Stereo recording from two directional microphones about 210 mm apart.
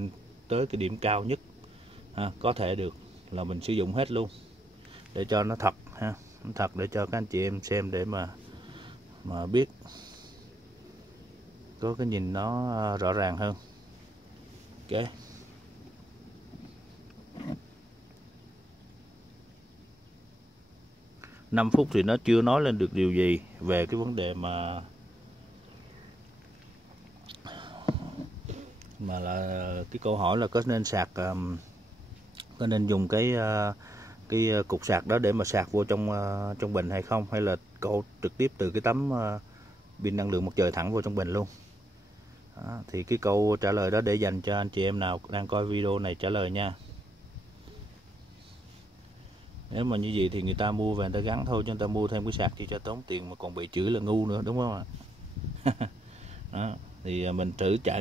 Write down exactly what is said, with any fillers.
tới cái điểm cao nhất ha, có thể được là mình sử dụng hết luôn để cho nó thật ha, nó thật để cho các anh chị em xem để mà mà biết có cái nhìn nó rõ ràng hơn. Ok. năm phút thì nó chưa nói lên được điều gì về cái vấn đề mà mà là cái câu hỏi là có nên sạc, có nên dùng cái cái cục sạc đó để mà sạc vô trong trong bình hay không, hay là câu trực tiếp từ cái tấm pin năng lượng mặt trời thẳng vô trong bình luôn. Đó, thì cái câu trả lời đó để dành cho anh chị em nào đang coi video này trả lời nha. Nếu mà như vậy thì người ta mua về người ta gắn thôi, chứ người ta mua thêm cái sạc chi cho tốn tiền mà còn bị chửi là ngu nữa, đúng không ạ? Đó, thì mình thử chạy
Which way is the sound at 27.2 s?
25° right (ahead or behind).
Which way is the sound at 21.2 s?
5° right (ahead or behind).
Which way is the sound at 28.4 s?
35° right (ahead or behind).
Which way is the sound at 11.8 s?
20° right (ahead or behind).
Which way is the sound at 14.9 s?
25° right (ahead or behind).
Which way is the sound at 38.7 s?
10° right (ahead or behind).